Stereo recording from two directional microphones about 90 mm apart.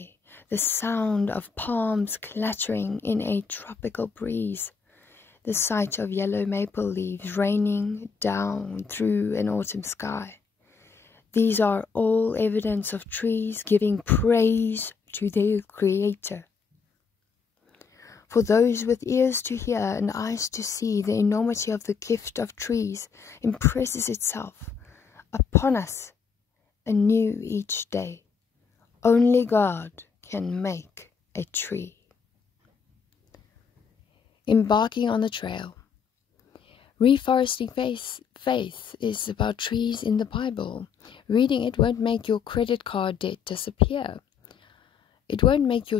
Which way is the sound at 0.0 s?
25° left (ahead or behind).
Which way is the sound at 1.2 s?
20° left (ahead or behind).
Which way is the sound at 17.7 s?
35° left (ahead or behind).